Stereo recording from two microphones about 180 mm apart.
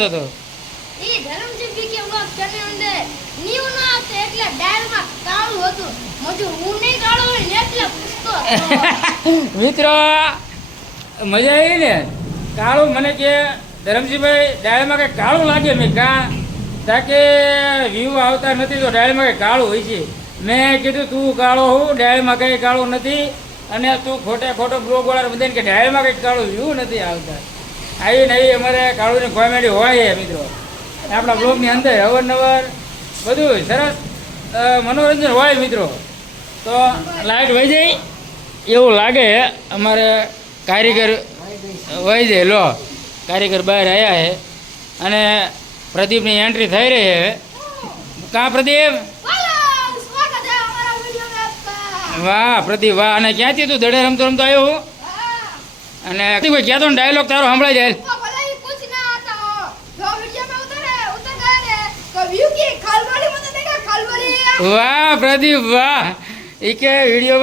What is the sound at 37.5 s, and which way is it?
Speech, 50° left (ahead or behind).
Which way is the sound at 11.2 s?
35° left (ahead or behind).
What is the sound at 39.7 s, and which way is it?
Speech, 25° right (ahead or behind).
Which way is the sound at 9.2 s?
20° left (ahead or behind).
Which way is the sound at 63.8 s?
10° right (ahead or behind).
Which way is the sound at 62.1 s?
5° right (ahead or behind).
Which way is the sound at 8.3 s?
Centre (ahead or behind).